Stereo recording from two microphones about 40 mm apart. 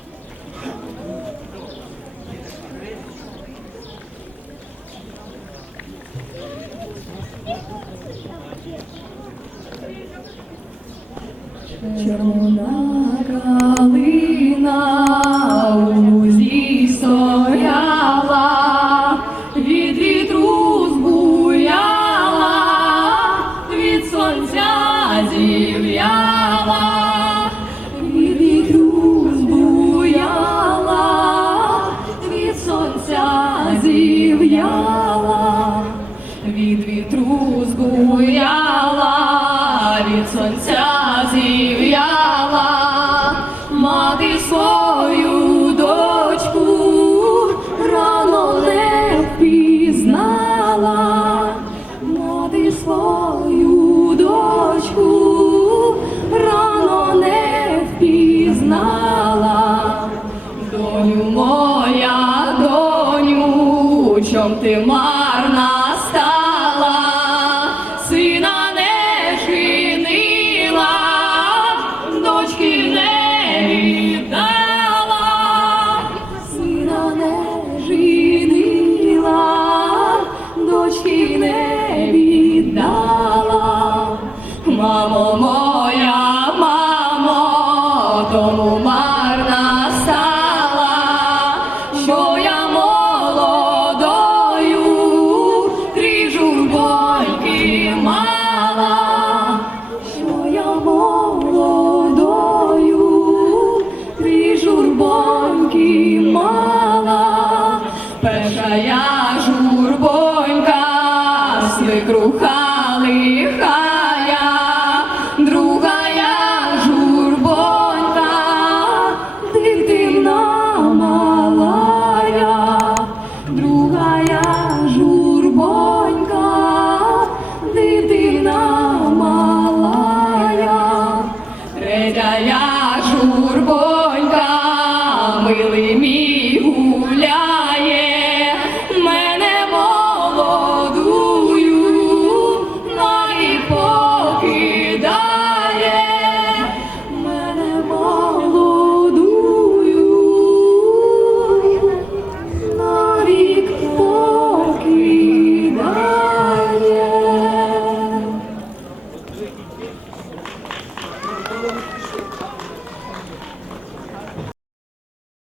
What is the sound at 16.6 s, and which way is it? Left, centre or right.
Music, right.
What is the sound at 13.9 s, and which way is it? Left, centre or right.
Music, centre.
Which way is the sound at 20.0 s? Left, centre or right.
Right.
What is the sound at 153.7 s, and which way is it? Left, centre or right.
Music, right.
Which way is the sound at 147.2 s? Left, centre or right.
Right.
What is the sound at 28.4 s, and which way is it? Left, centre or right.
Music, right.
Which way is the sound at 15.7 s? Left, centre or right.
Centre.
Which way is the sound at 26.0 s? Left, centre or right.
Right.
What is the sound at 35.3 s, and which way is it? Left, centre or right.
Music, right.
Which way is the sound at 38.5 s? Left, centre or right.
Right.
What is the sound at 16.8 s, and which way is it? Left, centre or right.
Music, right.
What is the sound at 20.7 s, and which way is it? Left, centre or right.
Music, right.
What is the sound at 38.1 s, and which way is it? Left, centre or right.
Singing, right.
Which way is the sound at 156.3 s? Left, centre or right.
Centre.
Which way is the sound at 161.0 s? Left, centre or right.
Right.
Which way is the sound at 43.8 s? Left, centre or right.
Right.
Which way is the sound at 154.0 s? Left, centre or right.
Right.